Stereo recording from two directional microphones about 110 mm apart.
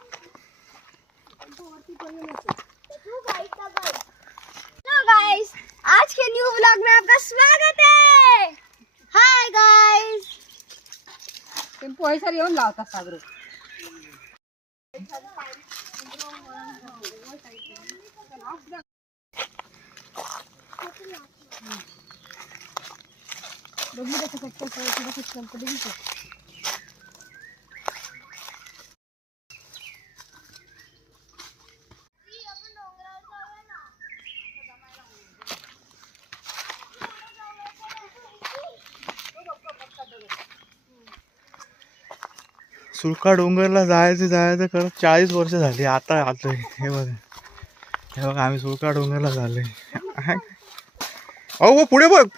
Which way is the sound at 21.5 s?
10° left (ahead or behind).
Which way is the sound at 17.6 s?
15° left (ahead or behind).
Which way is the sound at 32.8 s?
5° left (ahead or behind).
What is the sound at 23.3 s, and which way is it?
Dog, 15° left (ahead or behind).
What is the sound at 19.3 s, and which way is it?
Dog, 15° left (ahead or behind).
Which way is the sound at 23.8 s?
20° left (ahead or behind).